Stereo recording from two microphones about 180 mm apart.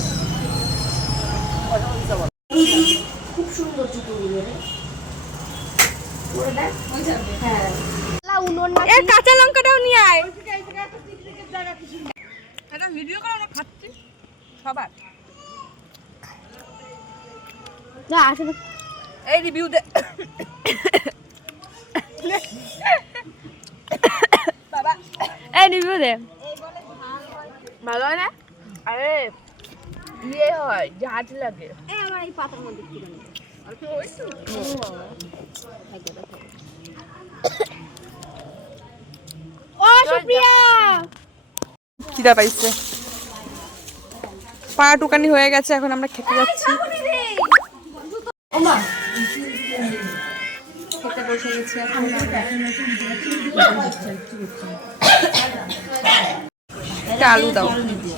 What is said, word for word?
খুব সুন্দর জুতোগুলো রে কাঁচা লঙ্কাটাও নিয়ে আয়। ভিডিও করে আমরা খাচ্ছি সবার আসলে এই রিভিউ দে বাবা এই রিভিউ দে ভালো হয় না? আরে ইয়ে হয় ঝাঁজ লাগে। আমার এই পাতার মধ্যে কি জানি অল্প হইছে ও সুপ্রিয়া কিটা পাইছে পা টুকানি হয়ে গেছে। এখন আমরা খেতে যাচ্ছি। ওমা খেতে বসে গেছি এখন। আলু দাও।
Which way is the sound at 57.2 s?
5° right (ahead or behind).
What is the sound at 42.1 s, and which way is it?
Speech, 10° right (ahead or behind).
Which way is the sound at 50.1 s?
5° left (ahead or behind).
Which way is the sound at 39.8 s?
35° left (ahead or behind).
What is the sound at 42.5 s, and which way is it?
Speech, 25° right (ahead or behind).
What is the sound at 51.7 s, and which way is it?
Speech, 20° right (ahead or behind).